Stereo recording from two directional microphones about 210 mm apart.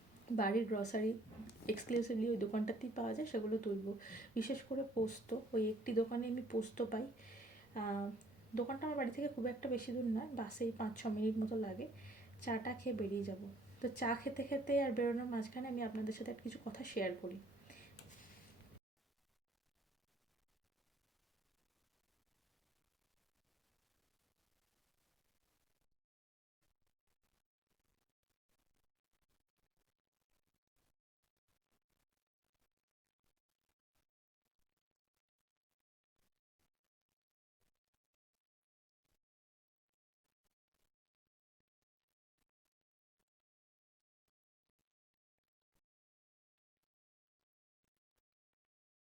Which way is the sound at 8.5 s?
40° left (ahead or behind).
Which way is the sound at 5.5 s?
40° left (ahead or behind).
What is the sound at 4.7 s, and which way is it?
Speech, 30° left (ahead or behind).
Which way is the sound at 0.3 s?
40° left (ahead or behind).